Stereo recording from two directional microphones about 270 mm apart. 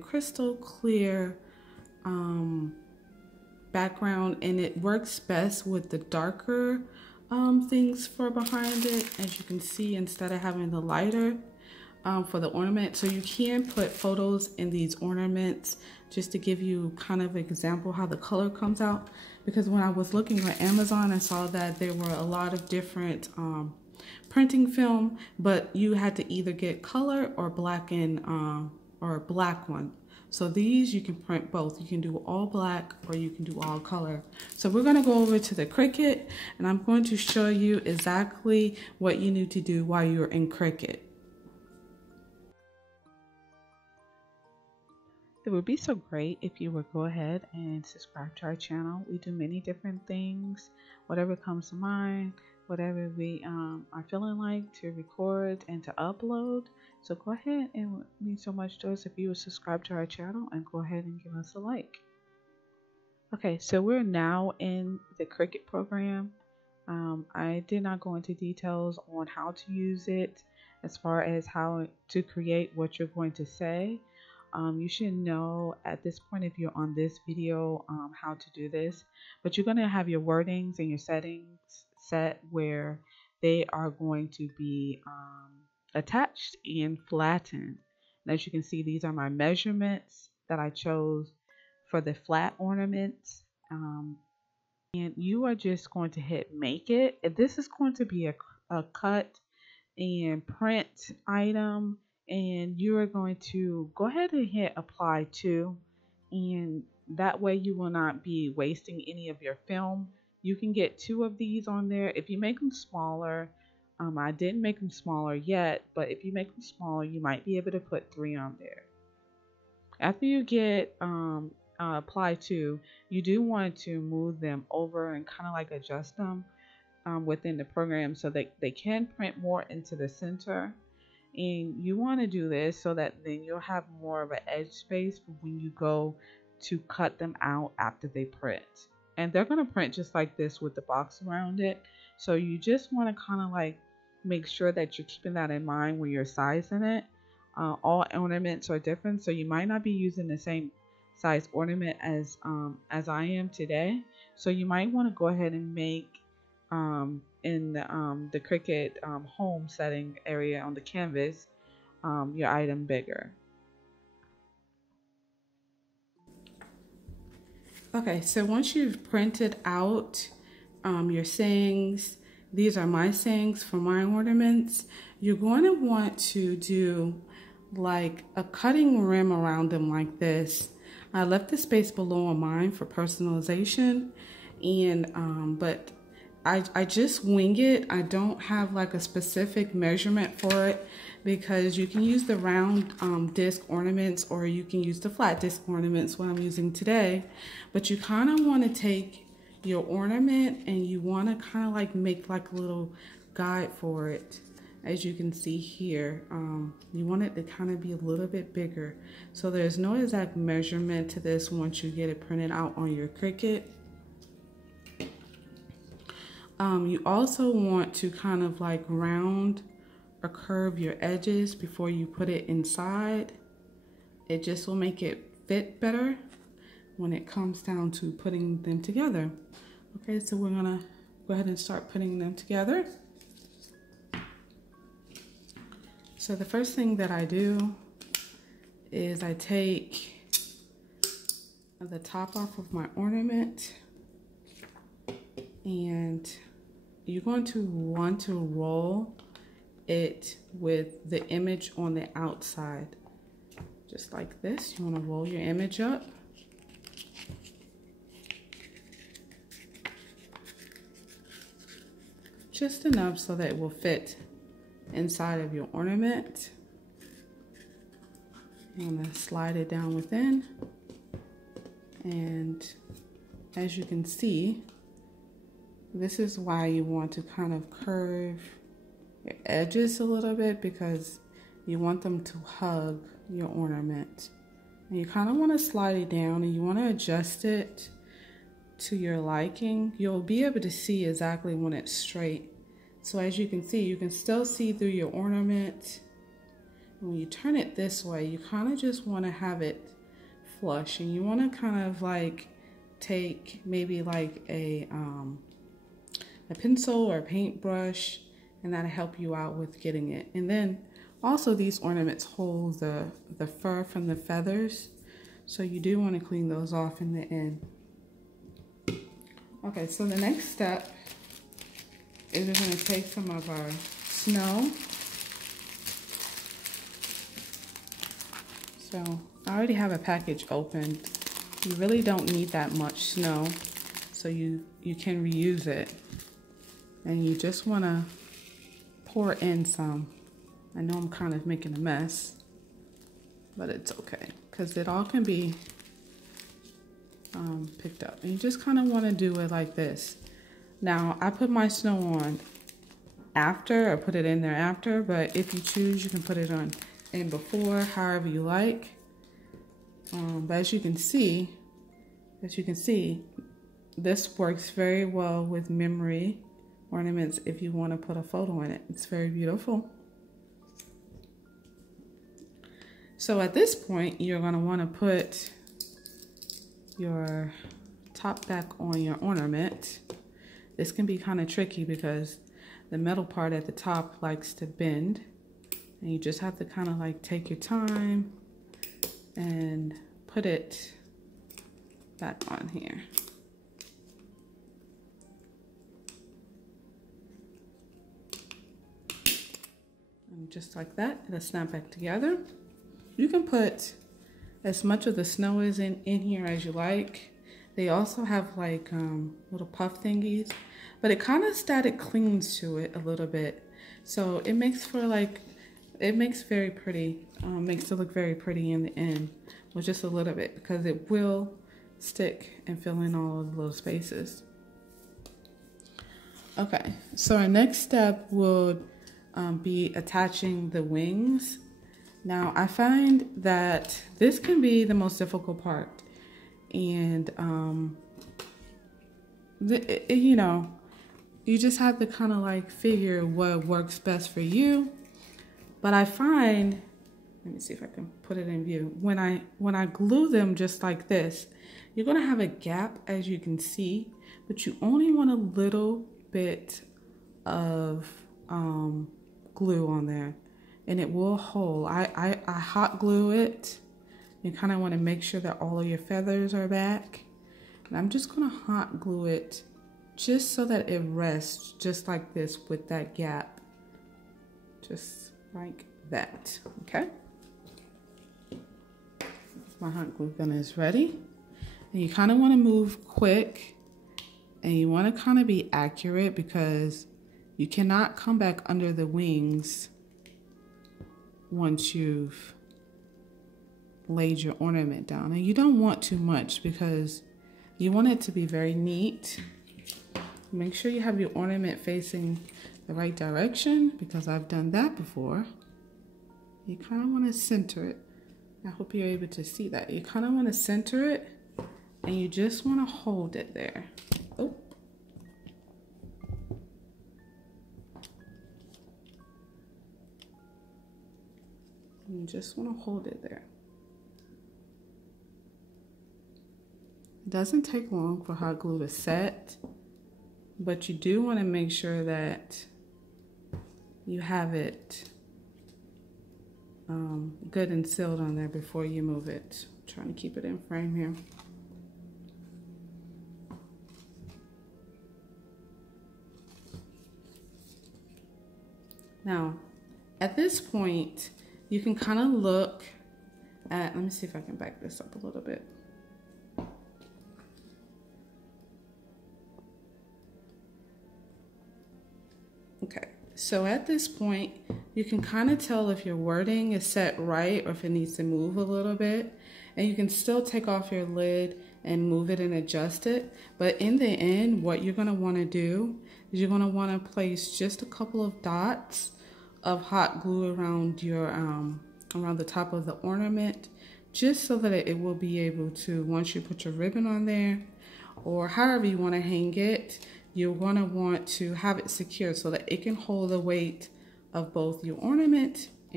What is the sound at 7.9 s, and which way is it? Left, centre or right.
A woman's voice, centre.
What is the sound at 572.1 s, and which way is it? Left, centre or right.
Speech, centre.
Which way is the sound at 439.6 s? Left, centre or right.
Centre.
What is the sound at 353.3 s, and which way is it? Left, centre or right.
Speech, centre.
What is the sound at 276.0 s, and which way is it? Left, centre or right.
Speech, centre.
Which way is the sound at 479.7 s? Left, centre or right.
Centre.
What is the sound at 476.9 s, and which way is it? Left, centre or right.
Speech, centre.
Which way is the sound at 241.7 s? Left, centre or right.
Centre.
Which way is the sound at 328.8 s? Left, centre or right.
Centre.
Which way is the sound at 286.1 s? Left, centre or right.
Centre.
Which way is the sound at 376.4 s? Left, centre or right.
Centre.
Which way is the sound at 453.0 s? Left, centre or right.
Centre.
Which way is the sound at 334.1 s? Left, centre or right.
Centre.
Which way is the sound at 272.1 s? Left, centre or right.
Centre.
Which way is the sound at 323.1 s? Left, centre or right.
Centre.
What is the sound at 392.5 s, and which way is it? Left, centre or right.
Speech, centre.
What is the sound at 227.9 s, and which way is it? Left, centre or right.
Speech, right.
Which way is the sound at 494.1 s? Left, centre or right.
Right.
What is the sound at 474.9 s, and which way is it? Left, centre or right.
Speech, centre.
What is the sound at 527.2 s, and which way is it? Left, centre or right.
Speech, centre.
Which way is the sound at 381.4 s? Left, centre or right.
Centre.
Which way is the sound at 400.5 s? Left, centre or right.
Centre.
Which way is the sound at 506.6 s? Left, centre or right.
Right.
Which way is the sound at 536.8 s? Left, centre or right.
Centre.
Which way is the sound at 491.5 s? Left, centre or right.
Right.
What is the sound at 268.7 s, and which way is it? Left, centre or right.
Speech, centre.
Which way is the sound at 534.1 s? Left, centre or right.
Centre.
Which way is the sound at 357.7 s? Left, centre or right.
Centre.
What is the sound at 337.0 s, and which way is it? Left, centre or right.
Speech, centre.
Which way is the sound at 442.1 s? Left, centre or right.
Centre.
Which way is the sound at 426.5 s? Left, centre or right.
Centre.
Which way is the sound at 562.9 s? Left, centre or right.
Centre.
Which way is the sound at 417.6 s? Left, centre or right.
Centre.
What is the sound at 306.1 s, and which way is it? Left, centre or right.
Speech, centre.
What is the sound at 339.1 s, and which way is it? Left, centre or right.
Speech, centre.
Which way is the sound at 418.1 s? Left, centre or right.
Centre.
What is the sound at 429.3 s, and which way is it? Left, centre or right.
Speech, centre.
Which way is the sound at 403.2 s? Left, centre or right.
Centre.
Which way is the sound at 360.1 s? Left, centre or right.
Centre.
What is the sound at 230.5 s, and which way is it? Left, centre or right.
Speech, centre.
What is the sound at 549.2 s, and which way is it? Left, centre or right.
Speech, centre.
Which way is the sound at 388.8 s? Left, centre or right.
Centre.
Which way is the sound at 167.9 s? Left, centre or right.
Centre.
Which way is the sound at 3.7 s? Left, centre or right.
Centre.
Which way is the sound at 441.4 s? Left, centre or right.
Right.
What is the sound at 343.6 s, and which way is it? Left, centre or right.
Speech, centre.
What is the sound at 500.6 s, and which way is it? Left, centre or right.
Speech, centre.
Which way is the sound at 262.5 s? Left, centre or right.
Centre.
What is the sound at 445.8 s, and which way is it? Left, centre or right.
Speech, centre.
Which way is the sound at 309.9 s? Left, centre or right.
Centre.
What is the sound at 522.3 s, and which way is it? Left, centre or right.
Speech, centre.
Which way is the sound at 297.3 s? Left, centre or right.
Centre.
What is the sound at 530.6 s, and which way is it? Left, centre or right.
Speech, centre.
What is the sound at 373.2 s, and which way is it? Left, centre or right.
Speech, centre.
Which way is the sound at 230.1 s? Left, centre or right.
Centre.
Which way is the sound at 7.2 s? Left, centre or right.
Centre.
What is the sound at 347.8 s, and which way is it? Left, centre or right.
Speech, centre.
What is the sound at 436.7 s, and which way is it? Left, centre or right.
Speech, centre.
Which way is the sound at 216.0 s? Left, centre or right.
Centre.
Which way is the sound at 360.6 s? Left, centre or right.
Centre.